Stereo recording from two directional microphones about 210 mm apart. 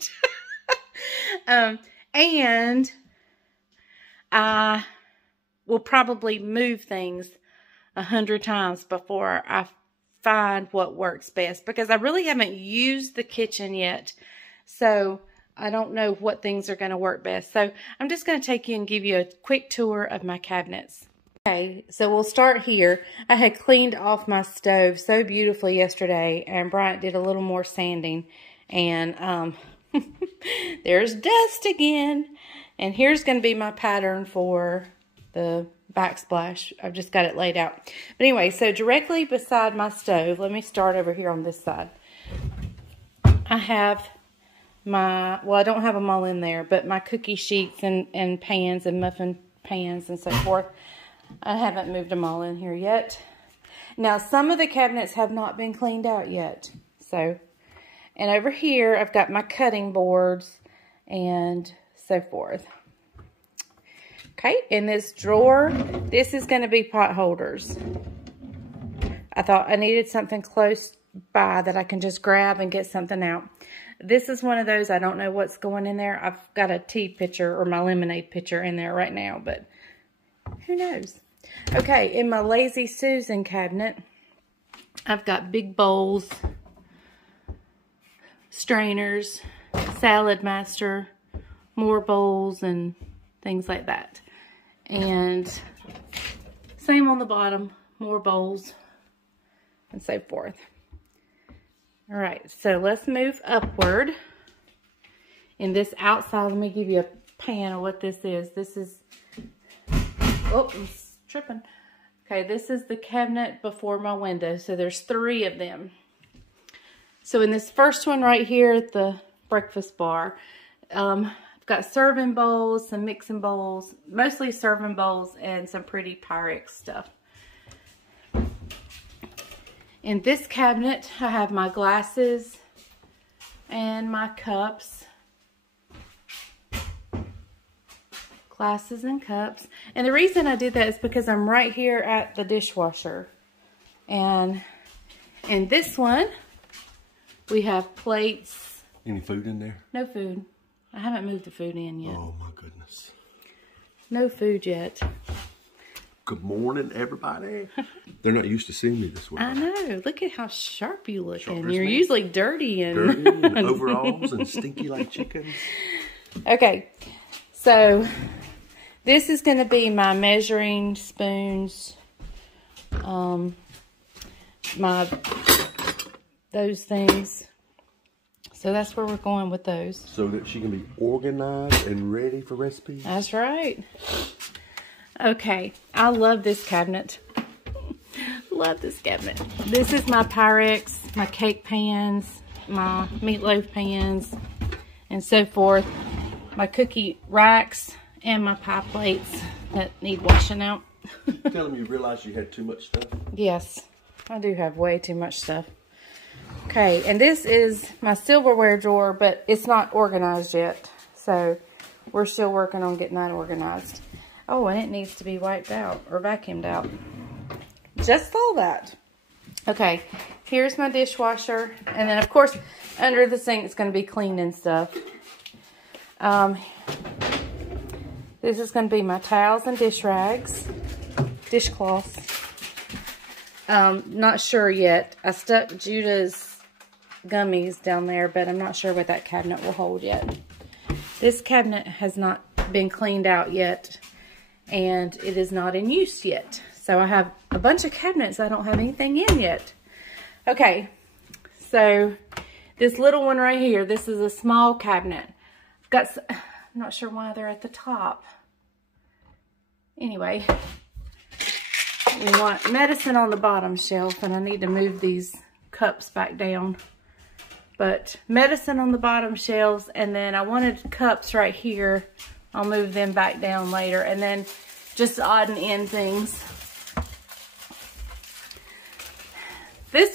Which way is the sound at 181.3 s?
15° right (ahead or behind).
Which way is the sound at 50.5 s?
10° right (ahead or behind).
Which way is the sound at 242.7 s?
15° right (ahead or behind).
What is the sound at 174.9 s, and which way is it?
Dishes, 25° left (ahead or behind).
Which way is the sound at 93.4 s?
5° right (ahead or behind).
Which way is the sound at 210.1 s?
15° right (ahead or behind).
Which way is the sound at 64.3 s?
5° right (ahead or behind).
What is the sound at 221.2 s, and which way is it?
Speech, 5° left (ahead or behind).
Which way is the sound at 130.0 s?
5° left (ahead or behind).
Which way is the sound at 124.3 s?
10° right (ahead or behind).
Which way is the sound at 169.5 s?
15° left (ahead or behind).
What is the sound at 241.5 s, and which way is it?
A woman's voice, 85° right.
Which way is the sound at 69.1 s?
10° right (ahead or behind).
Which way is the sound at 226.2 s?
5° right (ahead or behind).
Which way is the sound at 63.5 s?
5° right (ahead or behind).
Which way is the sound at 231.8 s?
10° right (ahead or behind).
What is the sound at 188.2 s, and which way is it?
Speech, 10° left (ahead or behind).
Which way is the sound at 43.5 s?
Centre (ahead or behind).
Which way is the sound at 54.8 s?
10° right (ahead or behind).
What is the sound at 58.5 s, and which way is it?
A woman's voice, 45° right (ahead or behind).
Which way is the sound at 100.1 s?
5° right (ahead or behind).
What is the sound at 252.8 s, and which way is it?
A woman's voice, 5° right (ahead or behind).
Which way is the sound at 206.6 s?
15° right (ahead or behind).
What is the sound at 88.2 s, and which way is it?
A woman's voice, 5° right (ahead or behind).